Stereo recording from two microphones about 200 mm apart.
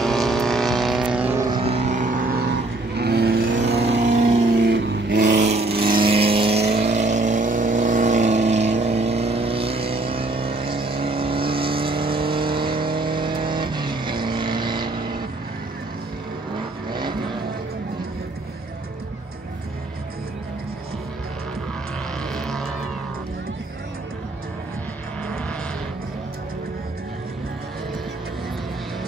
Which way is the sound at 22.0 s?
5° left (ahead or behind).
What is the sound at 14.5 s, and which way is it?
Vehicle, 25° right (ahead or behind).